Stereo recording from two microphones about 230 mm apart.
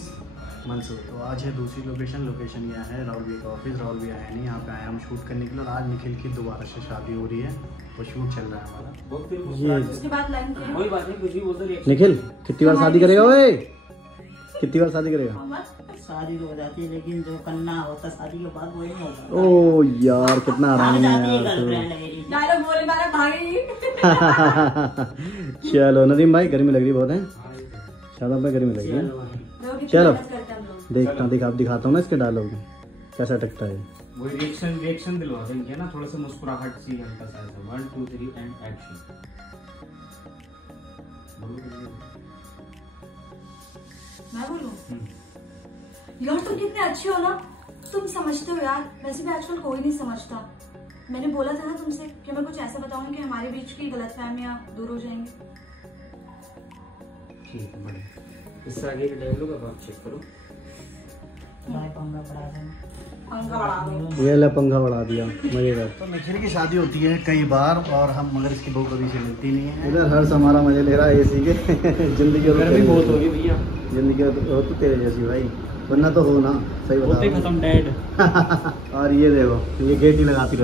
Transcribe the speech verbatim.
मंसूर। तो आज है दूसरी लोकेशन लोकेशन यह है राहुल भैया का ऑफिस। राहुल भैया है नहीं, यहाँ पे आए हम शूट करने के लिए। और आज निखिल की दोबारा से शादी हो रही है, तो शूट चल रहा है हमारा। ये उसके बाद लाइन क्या है? कोई बात नहीं, कुछ भी बोलते। निखिल कितनी बार शादी करेगा? ओए कितनी बार शादी करेगा? शादी तो हो जाती है, लेकिन जो करना होता शादी के बाद वो ही नहीं होता। ओ यार कितना आराम है यार। बोले मारा भागी। चलो नदीम भाई गर्मी लग रही बहुत है, शादाब भाई गर्मी लग रही है। चलो देखता हूँ, दिखा दिखाता हूँ ना इसके डायलॉग में कैसा टकता है। वो रिएक्शन रिएक्शन दिलवा देंगे ना, थोड़ा सा मुस्कुराहट सी हल्का सा ऐसा। One two three and action. मैं बोलूं यार, तुम कितने अच्छे हो ना, तुम समझते हो यार। वैसे भी आजकल कोई नहीं समझता। मैंने बोला था ना तुमसे कि मैं कुछ ऐसा बताऊंगी कि हमारे बीच की गलतफहमियां दूर हो जाएंगी। ठीक है, बढ़िया। इससे आगे के डायलॉग अब आप चेक करो। पंगा बढ़ा देना। ये ले पंगा बढ़ा दिया मजेदार। तो निखिल की शादी होती है कई बार, और हम मगर इसकी बहू कभी से मिलती नहीं है। इधर हर हमारा मजे ले रहा है एसी के। जिंदगी गर्मी बहुत होगी भैया, जिंदगी हो तो तेरे जैसी भाई, वरना तो हो ना। सही बता खत्म डेड। और ये देखो ये गेट ही लगाती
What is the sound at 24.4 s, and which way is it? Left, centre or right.
Snicker, centre.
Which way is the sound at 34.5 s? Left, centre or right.
Centre.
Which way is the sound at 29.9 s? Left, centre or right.
Right.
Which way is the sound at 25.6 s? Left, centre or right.
Right.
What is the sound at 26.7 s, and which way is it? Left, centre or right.
Speech, right.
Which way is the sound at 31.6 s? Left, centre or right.
Right.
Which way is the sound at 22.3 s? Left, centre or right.
Centre.